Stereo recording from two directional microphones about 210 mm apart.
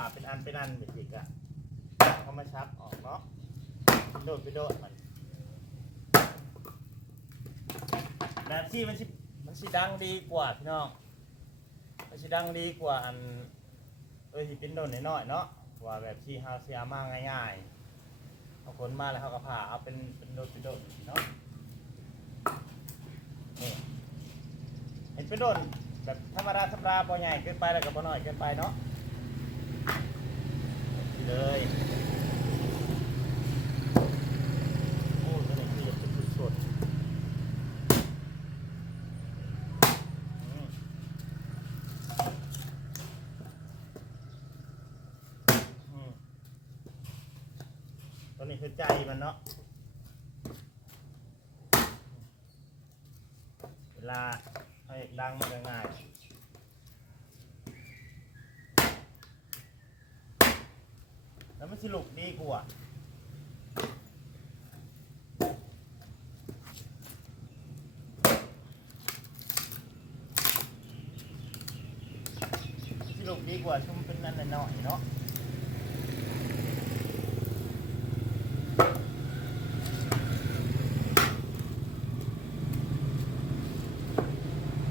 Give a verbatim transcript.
เป็นอันเป็นอันเด็กๆอ่ะเขามาชับออกเนาะโดดไปโดดมันแบบที่มันชิมันชิดังดีกว่าพี่น้องมันชิดังดีกว่าอันเออที่เป็นโดดน้อยๆเนาะว่าแบบที่เฮาเสียมาง่ายๆเอาคนมาแล้วเขาก็ผ่าเอาเป็นเป็นโดดเป็นโดดเนาะนี่เห็นเป็นโดดแบบธรรมดาธรรมดาบ่ใหญ่เกินไปแล้วก็บ่น้อยเกินไปเนาะเลยโอ้ตัวนี้คือจะเป็นสดตัวนี้คือใจมันเนาะเวลาให้ดังมันง่ายแล้วมันสิลุกดีกว่าสิลุกดีกว่าชุ่มเป็นนั่นหน่อยเนาะ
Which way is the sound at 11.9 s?
15° left (ahead or behind).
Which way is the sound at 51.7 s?
15° left (ahead or behind).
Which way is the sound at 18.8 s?
15° left (ahead or behind).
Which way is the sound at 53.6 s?
15° left (ahead or behind).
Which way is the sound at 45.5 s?
15° left (ahead or behind).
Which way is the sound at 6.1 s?
10° left (ahead or behind).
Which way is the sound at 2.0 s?
15° left (ahead or behind).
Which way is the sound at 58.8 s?
15° left (ahead or behind).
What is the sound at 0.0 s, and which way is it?
Speech, 15° left (ahead or behind).